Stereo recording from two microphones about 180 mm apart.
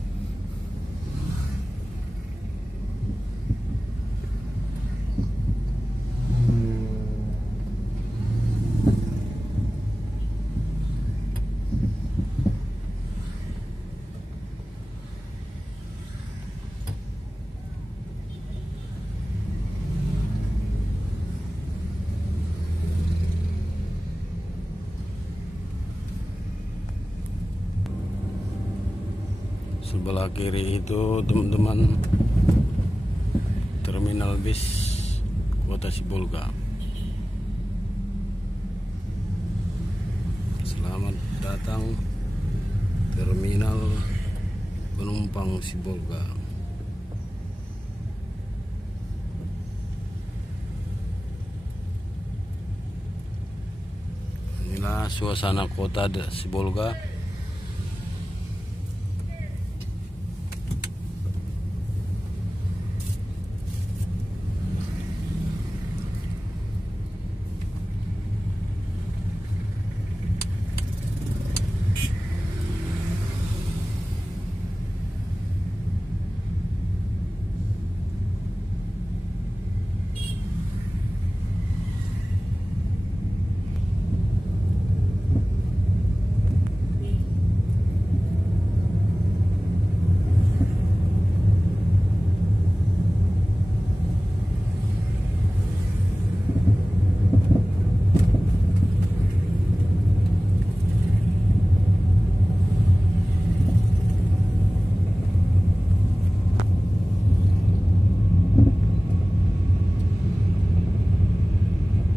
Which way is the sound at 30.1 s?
35° left (ahead or behind).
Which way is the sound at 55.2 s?
30° left (ahead or behind).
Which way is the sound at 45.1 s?
30° left (ahead or behind).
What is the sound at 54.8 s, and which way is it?
Vehicle, 15° left (ahead or behind).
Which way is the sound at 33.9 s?
30° left (ahead or behind).